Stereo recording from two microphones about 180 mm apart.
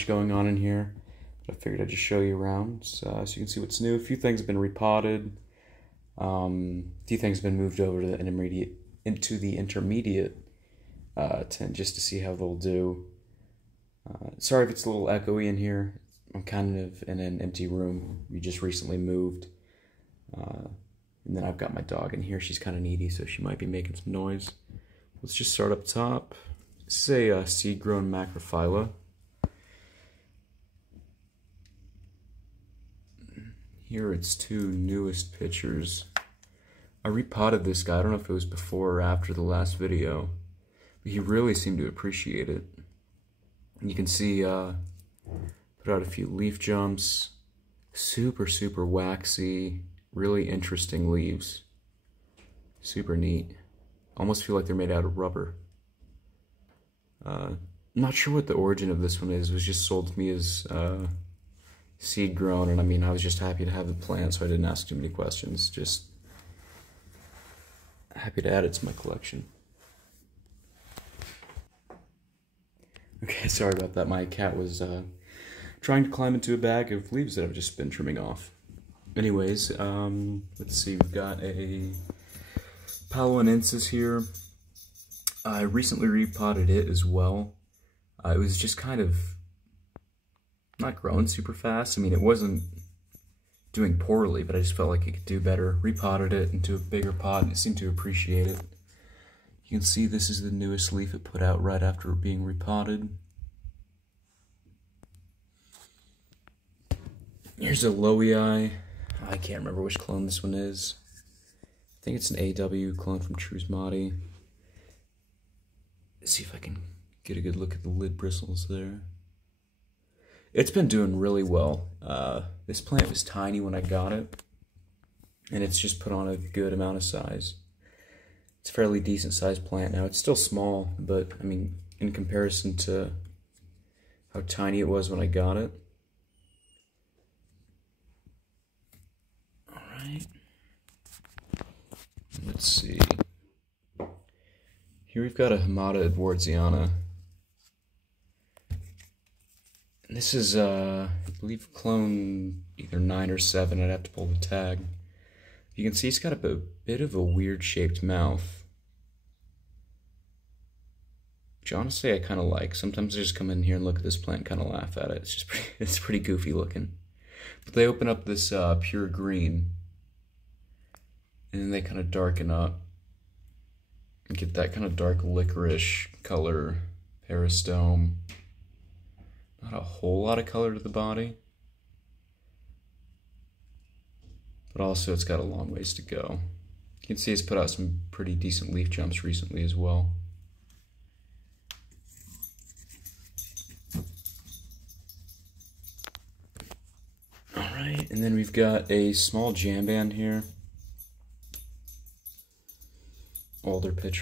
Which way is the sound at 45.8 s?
10° right (ahead or behind).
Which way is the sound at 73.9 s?
30° right (ahead or behind).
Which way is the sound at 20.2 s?
10° right (ahead or behind).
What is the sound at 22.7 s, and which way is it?
Speech, 10° right (ahead or behind).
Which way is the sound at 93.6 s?
15° right (ahead or behind).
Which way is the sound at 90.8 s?
10° right (ahead or behind).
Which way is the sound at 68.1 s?
20° right (ahead or behind).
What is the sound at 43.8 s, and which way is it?
Speech, 10° right (ahead or behind).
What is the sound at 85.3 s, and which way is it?
Speech, 15° right (ahead or behind).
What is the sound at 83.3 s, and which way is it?
Speech, 10° right (ahead or behind).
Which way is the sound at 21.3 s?
20° right (ahead or behind).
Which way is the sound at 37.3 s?
10° right (ahead or behind).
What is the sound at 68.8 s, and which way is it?
Speech, 50° right (ahead or behind).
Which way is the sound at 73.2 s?
10° right (ahead or behind).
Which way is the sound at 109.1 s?
10° left (ahead or behind).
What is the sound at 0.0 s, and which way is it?
Speech, 10° right (ahead or behind).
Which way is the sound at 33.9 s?
10° right (ahead or behind).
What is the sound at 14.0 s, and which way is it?
Speech, centre (ahead or behind).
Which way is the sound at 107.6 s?
20° right (ahead or behind).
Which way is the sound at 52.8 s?
10° right (ahead or behind).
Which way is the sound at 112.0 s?
Centre (ahead or behind).